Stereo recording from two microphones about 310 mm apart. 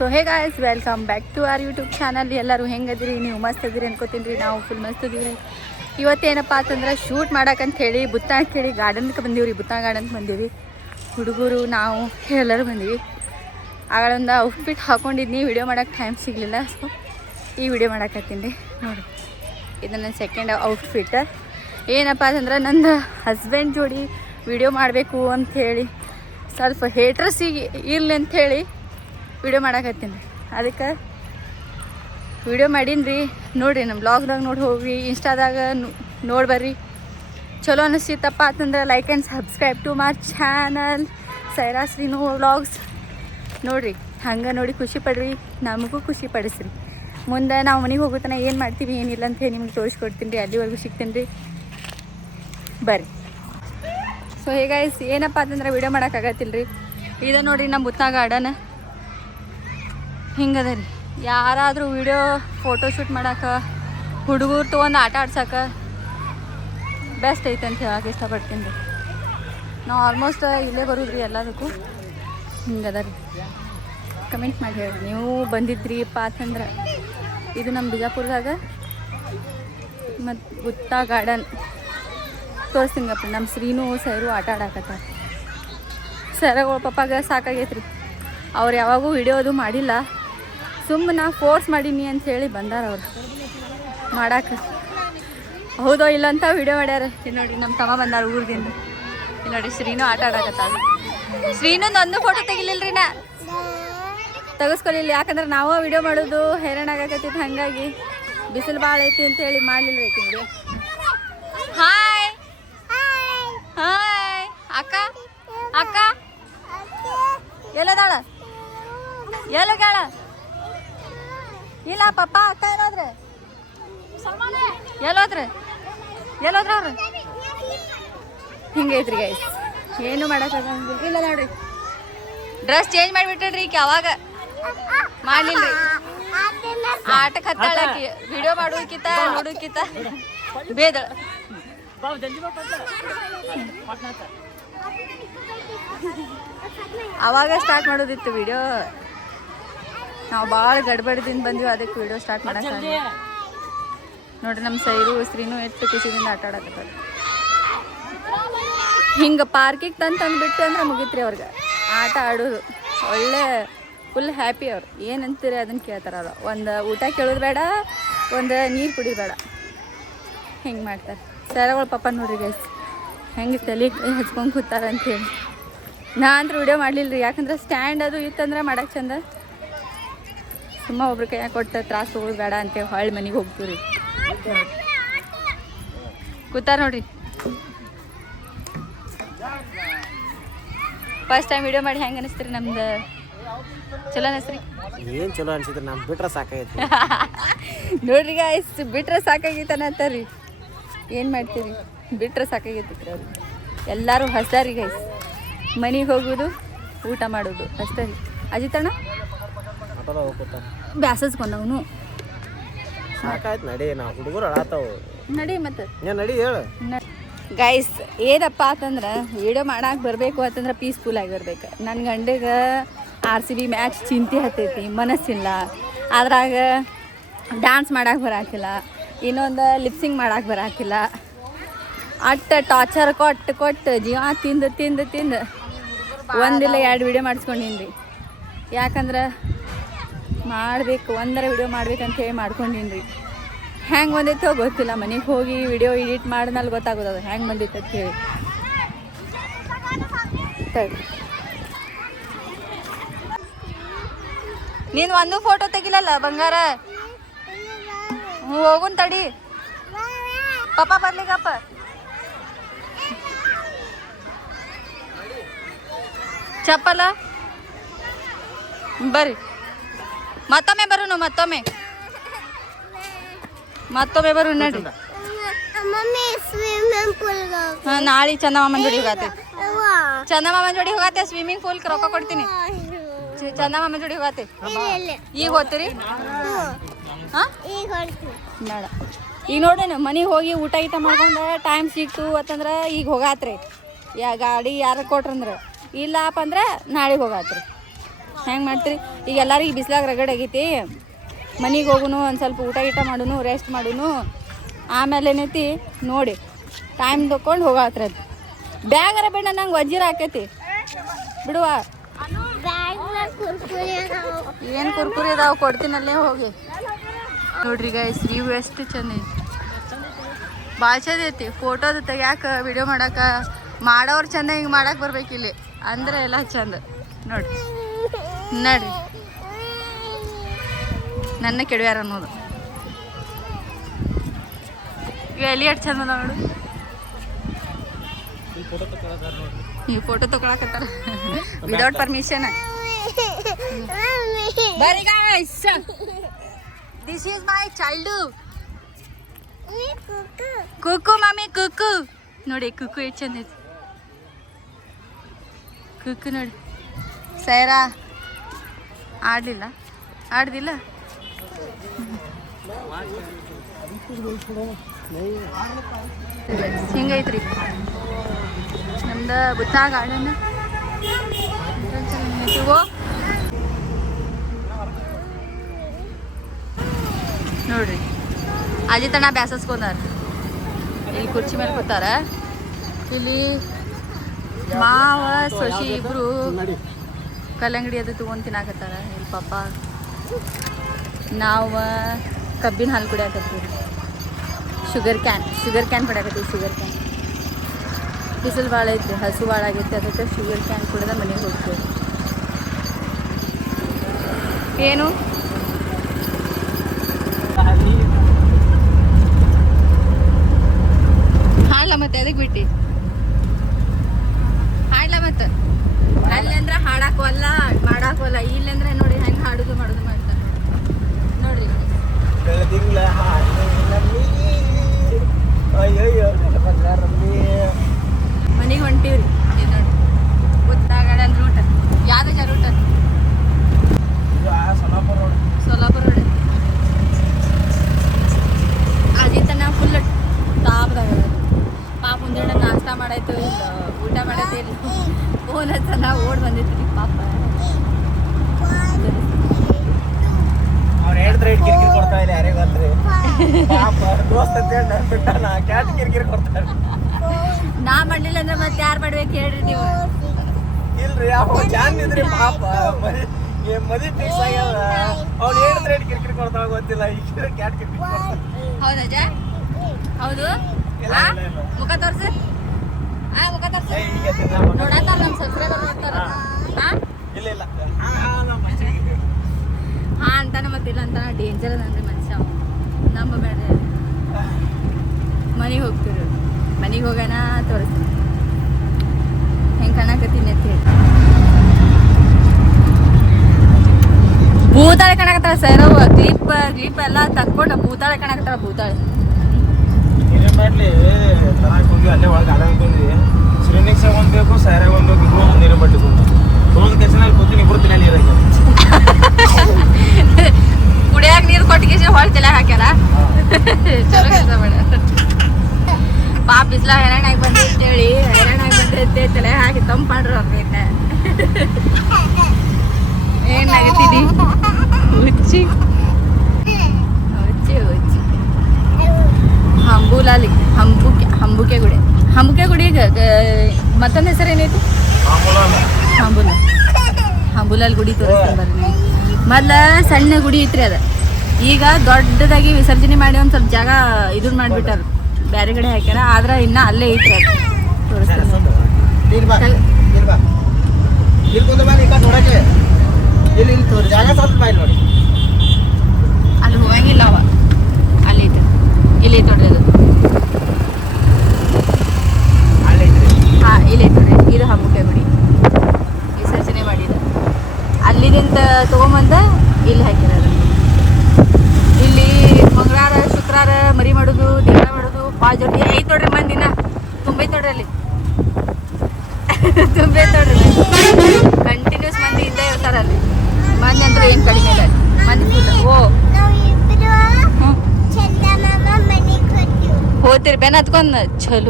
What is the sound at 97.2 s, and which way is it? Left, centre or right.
A woman's voice, right.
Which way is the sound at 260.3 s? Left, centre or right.
Centre.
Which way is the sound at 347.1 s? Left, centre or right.
Centre.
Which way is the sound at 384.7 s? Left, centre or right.
Centre.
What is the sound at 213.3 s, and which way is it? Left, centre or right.
Speech, centre.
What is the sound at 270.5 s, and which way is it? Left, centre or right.
A child's voice, centre.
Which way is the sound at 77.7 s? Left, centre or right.
Centre.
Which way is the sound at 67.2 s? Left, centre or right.
Centre.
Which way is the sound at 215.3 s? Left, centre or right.
Centre.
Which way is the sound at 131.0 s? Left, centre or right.
Right.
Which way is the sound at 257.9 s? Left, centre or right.
Centre.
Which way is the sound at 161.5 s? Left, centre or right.
Right.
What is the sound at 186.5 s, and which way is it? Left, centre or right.
Speech, centre.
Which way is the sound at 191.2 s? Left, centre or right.
Centre.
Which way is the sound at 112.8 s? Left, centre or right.
Centre.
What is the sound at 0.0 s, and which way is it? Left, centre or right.
Speech, centre.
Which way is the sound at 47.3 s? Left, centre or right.
Centre.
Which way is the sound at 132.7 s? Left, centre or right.
Centre.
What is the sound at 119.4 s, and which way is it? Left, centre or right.
Speech, centre.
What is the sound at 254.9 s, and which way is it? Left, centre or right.
Speech, centre.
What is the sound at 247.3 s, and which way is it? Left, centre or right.
Speech, centre.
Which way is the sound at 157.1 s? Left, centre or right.
Centre.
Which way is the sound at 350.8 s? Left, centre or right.
Centre.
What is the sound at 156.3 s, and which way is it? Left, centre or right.
Speech, centre.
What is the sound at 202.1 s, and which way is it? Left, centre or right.
Speech, centre.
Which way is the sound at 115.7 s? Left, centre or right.
Centre.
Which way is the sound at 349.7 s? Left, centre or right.
Right.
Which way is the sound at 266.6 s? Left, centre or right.
Centre.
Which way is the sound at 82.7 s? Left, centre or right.
Centre.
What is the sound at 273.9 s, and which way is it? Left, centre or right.
A child's voice, centre.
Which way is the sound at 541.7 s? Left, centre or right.
Centre.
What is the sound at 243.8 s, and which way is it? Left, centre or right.
Speech, centre.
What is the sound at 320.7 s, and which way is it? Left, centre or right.
Speech, centre.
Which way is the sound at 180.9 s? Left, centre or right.
Centre.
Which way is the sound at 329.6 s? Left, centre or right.
Centre.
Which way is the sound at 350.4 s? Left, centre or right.
Right.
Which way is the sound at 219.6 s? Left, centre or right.
Centre.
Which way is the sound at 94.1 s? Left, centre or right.
Centre.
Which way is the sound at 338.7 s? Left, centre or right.
Centre.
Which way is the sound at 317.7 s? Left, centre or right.
Centre.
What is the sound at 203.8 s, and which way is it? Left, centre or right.
Speech, centre.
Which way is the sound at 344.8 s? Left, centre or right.
Right.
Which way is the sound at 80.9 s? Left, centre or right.
Centre.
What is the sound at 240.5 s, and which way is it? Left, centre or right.
Speech, centre.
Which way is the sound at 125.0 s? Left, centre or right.
Centre.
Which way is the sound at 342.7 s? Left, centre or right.
Centre.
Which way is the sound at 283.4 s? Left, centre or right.
Centre.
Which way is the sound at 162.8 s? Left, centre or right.
Centre.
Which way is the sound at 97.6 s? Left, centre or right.
Centre.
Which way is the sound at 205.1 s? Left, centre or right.
Left.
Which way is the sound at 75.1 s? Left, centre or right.
Centre.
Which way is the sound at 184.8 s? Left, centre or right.
Right.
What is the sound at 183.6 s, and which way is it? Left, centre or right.
Speech, centre.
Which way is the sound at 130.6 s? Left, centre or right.
Left.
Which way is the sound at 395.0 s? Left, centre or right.
Centre.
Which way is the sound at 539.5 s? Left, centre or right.
Centre.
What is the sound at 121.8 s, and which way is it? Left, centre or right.
Speech, centre.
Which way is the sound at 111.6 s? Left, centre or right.
Centre.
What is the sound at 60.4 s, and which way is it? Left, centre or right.
Speech, centre.